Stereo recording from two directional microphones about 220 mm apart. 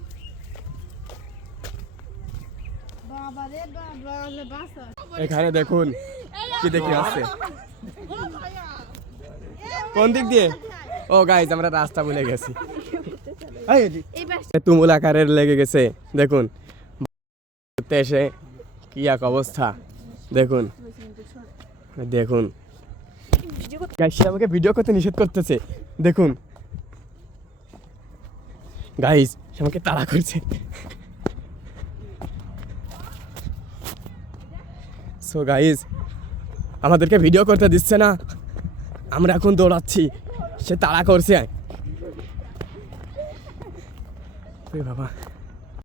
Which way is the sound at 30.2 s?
30° right (ahead or behind).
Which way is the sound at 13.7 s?
40° right (ahead or behind).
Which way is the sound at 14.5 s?
10° right (ahead or behind).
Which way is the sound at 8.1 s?
30° right (ahead or behind).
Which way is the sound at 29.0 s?
15° right (ahead or behind).